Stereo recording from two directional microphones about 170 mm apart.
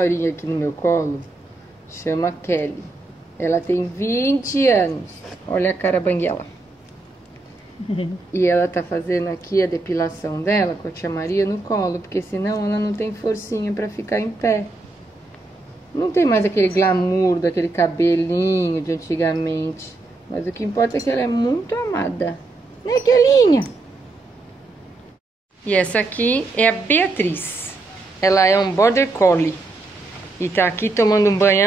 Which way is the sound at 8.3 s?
15° left (ahead or behind).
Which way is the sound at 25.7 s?
10° left (ahead or behind).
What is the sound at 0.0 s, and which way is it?
Speech, 15° left (ahead or behind).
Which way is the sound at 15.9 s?
15° left (ahead or behind).